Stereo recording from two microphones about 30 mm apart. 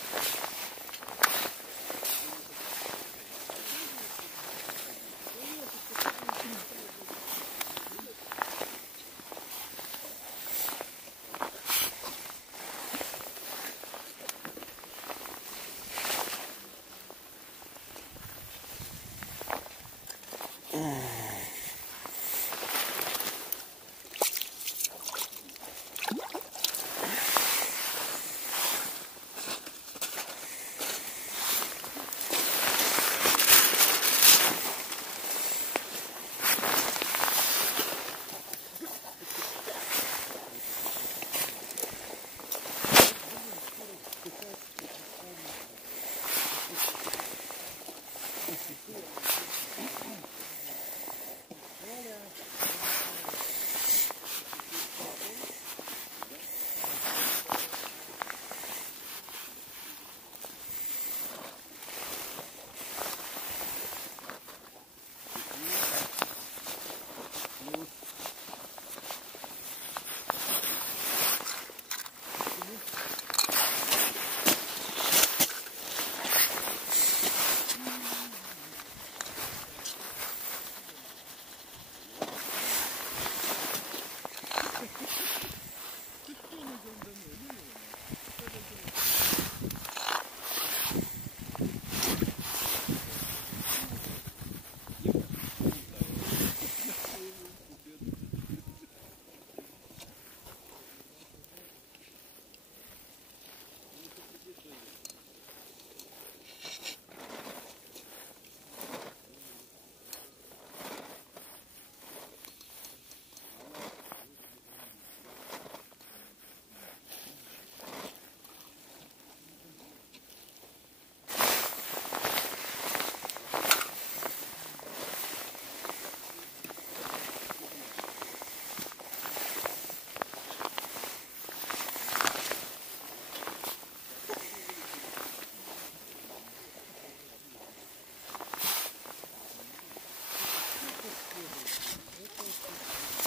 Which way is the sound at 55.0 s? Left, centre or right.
Centre.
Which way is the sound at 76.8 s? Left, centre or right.
Centre.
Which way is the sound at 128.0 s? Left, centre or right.
Centre.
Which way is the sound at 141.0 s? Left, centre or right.
Centre.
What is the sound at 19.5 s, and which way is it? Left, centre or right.
Walk, right.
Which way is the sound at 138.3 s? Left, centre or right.
Right.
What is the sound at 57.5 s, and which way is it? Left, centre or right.
Walk, left.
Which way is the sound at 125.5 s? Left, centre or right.
Centre.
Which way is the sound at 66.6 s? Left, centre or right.
Centre.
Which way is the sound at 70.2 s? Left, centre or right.
Left.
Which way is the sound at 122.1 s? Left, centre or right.
Left.